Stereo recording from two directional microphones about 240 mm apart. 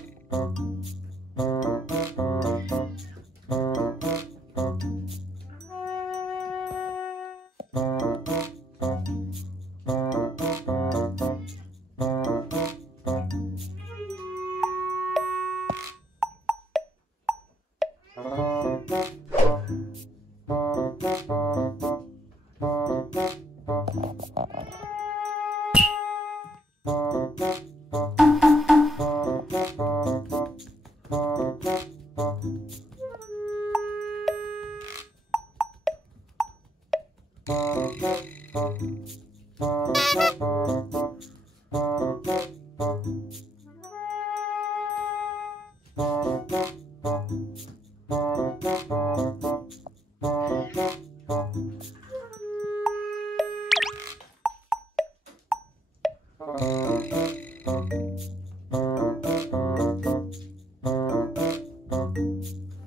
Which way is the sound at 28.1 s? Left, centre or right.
Centre.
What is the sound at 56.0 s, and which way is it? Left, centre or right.
Music, centre.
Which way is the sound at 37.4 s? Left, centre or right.
Centre.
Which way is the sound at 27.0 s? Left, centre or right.
Centre.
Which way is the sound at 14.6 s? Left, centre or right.
Centre.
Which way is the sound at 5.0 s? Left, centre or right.
Centre.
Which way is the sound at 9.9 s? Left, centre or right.
Centre.